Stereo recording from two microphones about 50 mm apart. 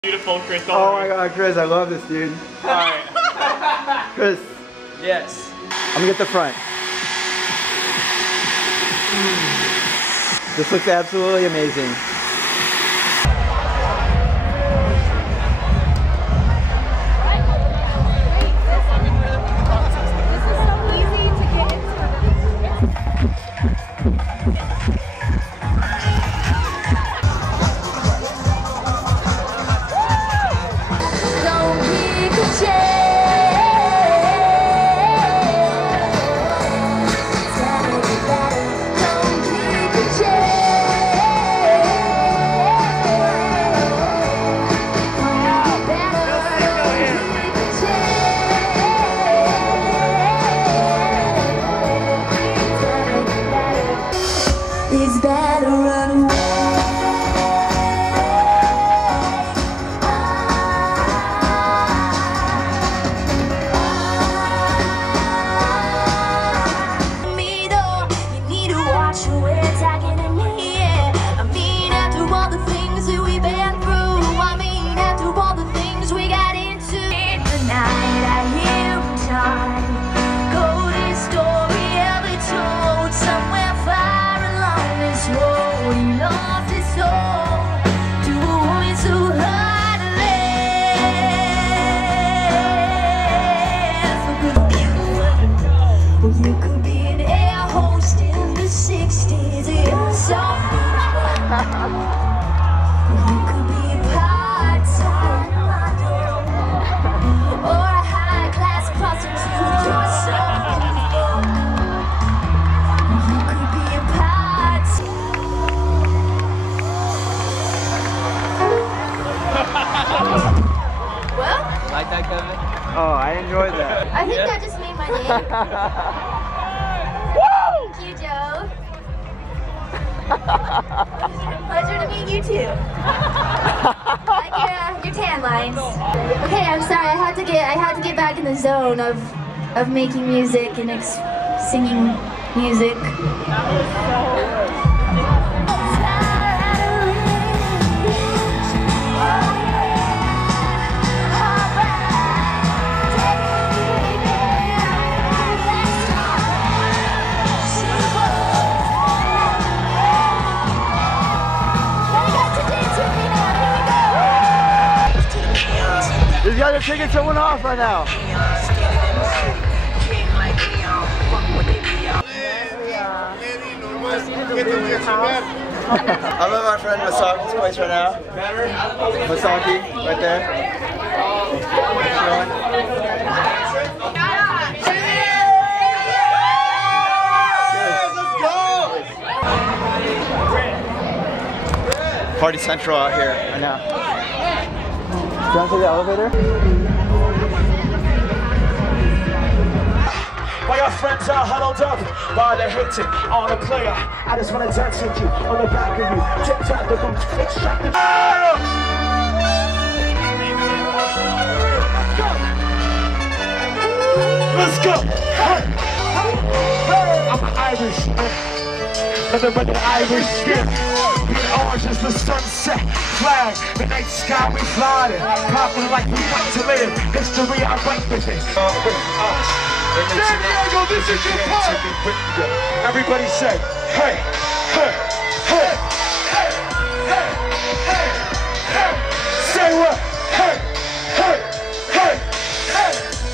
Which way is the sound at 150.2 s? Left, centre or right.
Centre.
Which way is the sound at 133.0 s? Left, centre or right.
Left.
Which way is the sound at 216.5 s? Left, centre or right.
Centre.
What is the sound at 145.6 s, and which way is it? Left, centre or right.
Music, left.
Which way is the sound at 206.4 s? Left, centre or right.
Centre.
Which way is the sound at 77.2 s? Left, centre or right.
Centre.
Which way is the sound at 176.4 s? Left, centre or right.
Centre.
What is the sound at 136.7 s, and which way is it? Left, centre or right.
A woman's voice, centre.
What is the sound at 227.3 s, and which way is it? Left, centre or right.
Speech, centre.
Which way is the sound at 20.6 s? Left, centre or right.
Left.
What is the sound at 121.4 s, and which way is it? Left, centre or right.
Music, right.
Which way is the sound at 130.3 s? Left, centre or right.
Left.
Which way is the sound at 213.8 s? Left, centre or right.
Centre.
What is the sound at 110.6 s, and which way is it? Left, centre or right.
Music, centre.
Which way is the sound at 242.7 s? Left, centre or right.
Centre.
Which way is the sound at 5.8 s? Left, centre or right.
Left.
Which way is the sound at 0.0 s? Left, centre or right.
Right.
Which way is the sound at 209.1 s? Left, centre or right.
Centre.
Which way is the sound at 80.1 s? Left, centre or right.
Centre.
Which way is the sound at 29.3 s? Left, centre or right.
Left.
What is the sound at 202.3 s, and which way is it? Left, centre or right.
Music, centre.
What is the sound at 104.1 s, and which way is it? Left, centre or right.
Music, right.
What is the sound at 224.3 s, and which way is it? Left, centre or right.
Speech, centre.